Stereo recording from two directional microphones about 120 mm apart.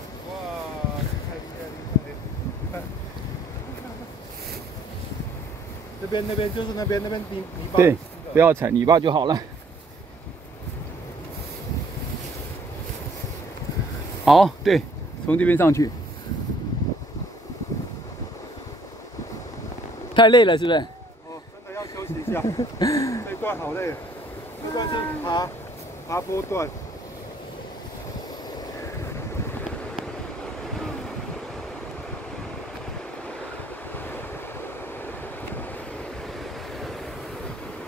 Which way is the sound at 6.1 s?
45° left (ahead or behind).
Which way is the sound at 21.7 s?
20° left (ahead or behind).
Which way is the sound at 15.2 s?
15° left (ahead or behind).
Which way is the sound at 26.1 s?
25° left (ahead or behind).